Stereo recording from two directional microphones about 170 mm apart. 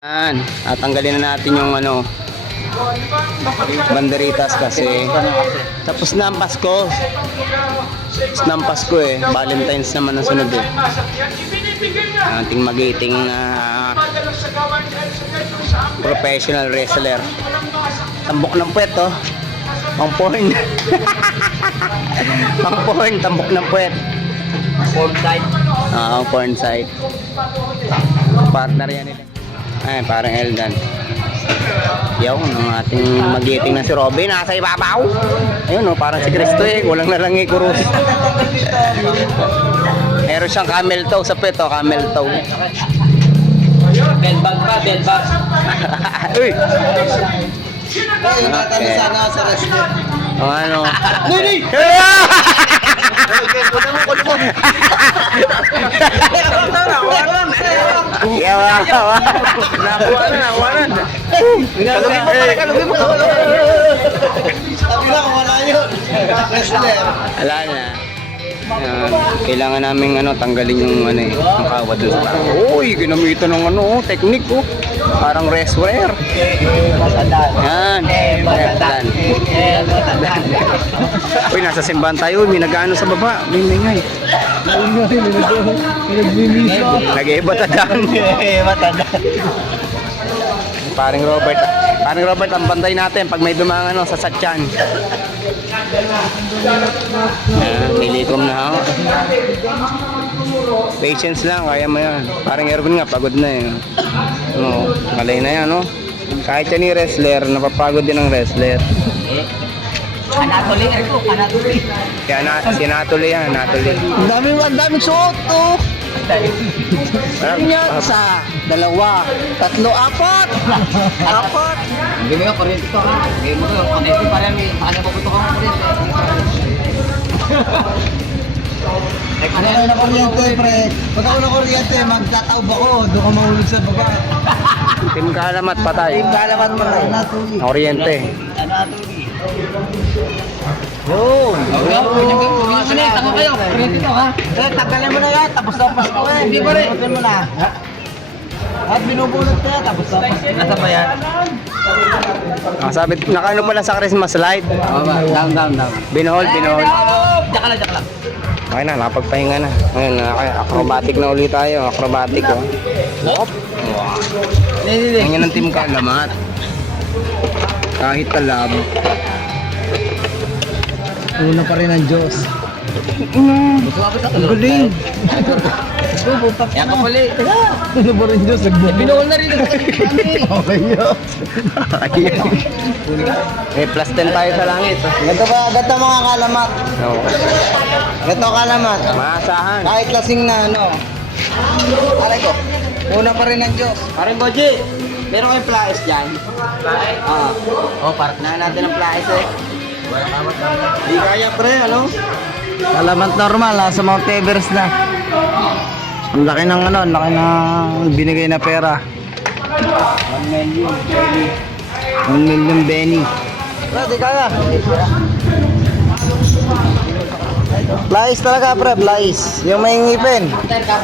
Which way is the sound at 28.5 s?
15° left (ahead or behind).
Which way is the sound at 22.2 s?
15° left (ahead or behind).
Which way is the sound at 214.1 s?
10° right (ahead or behind).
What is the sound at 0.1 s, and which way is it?
Speech, 5° left (ahead or behind).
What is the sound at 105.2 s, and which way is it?
Speech, centre (ahead or behind).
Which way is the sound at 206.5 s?
5° right (ahead or behind).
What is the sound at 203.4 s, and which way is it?
Speech, centre (ahead or behind).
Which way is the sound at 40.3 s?
5° left (ahead or behind).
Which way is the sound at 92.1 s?
10° left (ahead or behind).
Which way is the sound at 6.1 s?
25° left (ahead or behind).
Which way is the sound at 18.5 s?
20° left (ahead or behind).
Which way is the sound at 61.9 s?
5° right (ahead or behind).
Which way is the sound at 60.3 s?
15° right (ahead or behind).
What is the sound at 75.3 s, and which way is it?
Speech, 10° left (ahead or behind).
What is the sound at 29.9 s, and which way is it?
Speech, 10° left (ahead or behind).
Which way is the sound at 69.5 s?
Centre (ahead or behind).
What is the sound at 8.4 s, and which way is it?
A man's voice, 25° left (ahead or behind).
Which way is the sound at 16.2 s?
15° left (ahead or behind).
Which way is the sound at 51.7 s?
Centre (ahead or behind).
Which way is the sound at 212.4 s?
Centre (ahead or behind).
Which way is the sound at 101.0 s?
20° left (ahead or behind).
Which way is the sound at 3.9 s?
20° left (ahead or behind).